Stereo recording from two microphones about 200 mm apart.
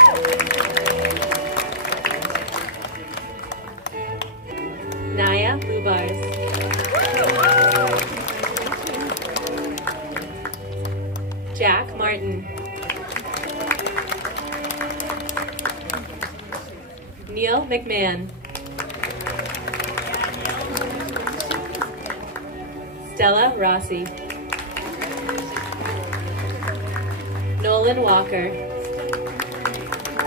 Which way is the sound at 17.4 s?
45° right (ahead or behind).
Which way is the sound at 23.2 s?
45° right (ahead or behind).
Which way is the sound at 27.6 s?
45° right (ahead or behind).